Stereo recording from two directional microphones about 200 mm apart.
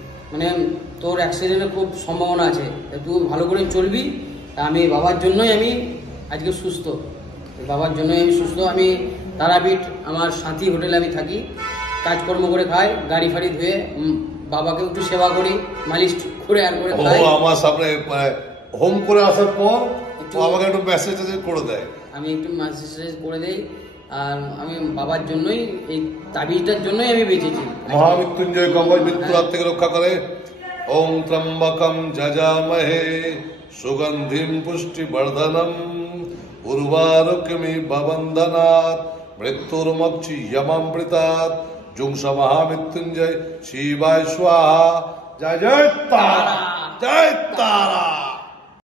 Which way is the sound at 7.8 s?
20° left (ahead or behind).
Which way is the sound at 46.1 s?
20° left (ahead or behind).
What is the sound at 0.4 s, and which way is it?
A man's voice, 20° left (ahead or behind).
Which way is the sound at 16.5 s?
20° left (ahead or behind).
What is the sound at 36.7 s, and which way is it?
A man's voice, centre (ahead or behind).